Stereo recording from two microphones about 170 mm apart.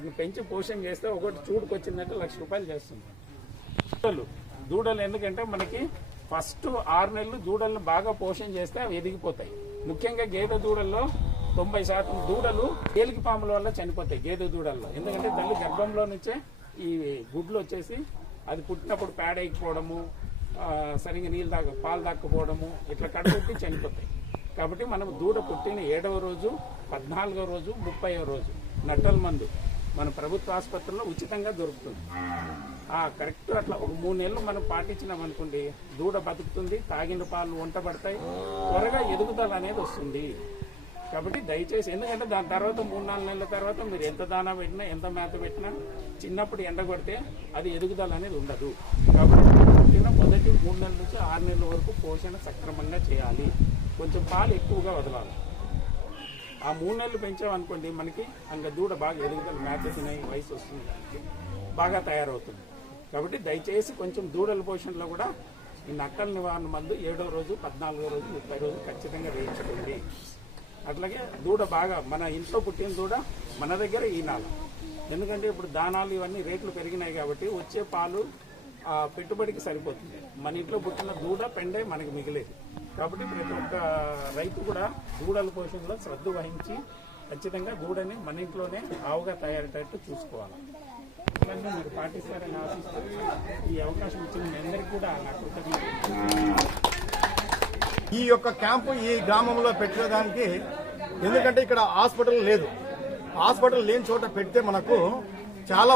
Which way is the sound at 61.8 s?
25° left (ahead or behind).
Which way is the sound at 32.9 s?
25° left (ahead or behind).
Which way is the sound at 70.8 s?
25° left (ahead or behind).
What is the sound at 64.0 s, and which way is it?
A man's voice, 20° left (ahead or behind).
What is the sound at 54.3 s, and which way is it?
Speech, 25° left (ahead or behind).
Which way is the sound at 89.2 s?
20° left (ahead or behind).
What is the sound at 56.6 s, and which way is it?
Speech, 20° left (ahead or behind).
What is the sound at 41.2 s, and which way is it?
Speech, 20° left (ahead or behind).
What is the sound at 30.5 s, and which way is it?
Speech, 20° left (ahead or behind).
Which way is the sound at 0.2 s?
20° left (ahead or behind).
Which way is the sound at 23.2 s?
15° right (ahead or behind).